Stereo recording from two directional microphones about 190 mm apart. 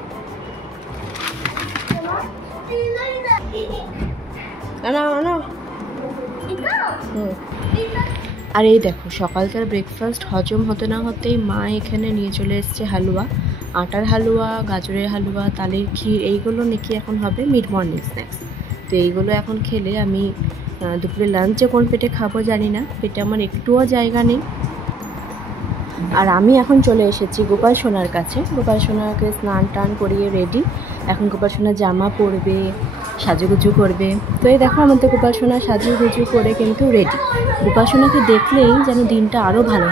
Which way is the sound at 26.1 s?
15° right (ahead or behind).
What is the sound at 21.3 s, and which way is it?
Speech, 20° right (ahead or behind).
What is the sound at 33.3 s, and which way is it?
Speech, 5° right (ahead or behind).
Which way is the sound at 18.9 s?
15° right (ahead or behind).